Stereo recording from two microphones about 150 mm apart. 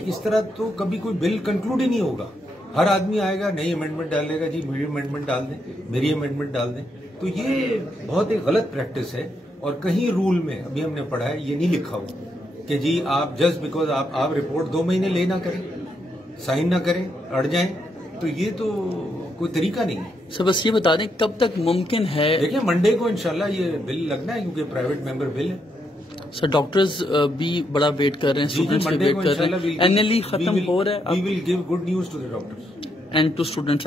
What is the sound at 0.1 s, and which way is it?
A man's voice, centre (ahead or behind).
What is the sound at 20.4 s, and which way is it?
Speech, 30° left (ahead or behind).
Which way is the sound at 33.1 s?
35° left (ahead or behind).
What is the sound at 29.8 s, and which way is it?
Speech, 35° left (ahead or behind).